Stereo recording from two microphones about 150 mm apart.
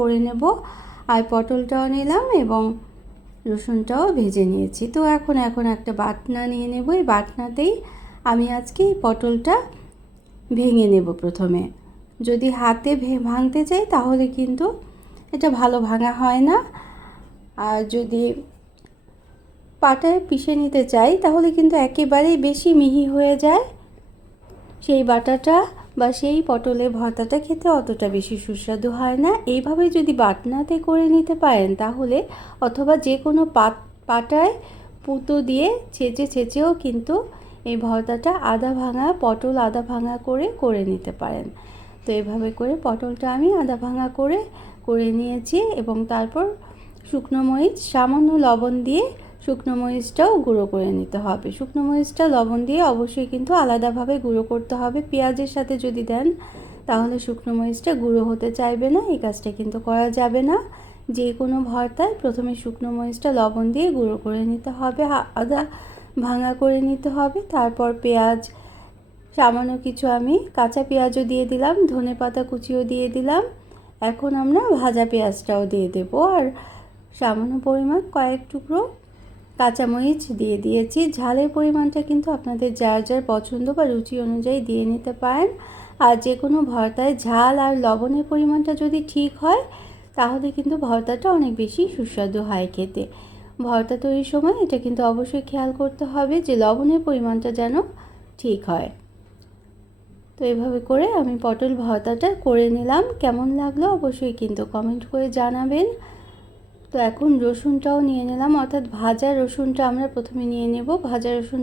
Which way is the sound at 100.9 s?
40° left (ahead or behind).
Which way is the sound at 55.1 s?
10° right (ahead or behind).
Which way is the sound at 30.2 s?
40° left (ahead or behind).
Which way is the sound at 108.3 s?
40° left (ahead or behind).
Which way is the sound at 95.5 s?
40° left (ahead or behind).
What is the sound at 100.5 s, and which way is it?
Speech, 25° left (ahead or behind).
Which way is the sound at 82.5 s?
15° right (ahead or behind).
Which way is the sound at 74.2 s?
20° left (ahead or behind).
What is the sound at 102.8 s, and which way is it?
Speech, 40° left (ahead or behind).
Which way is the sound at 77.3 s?
25° left (ahead or behind).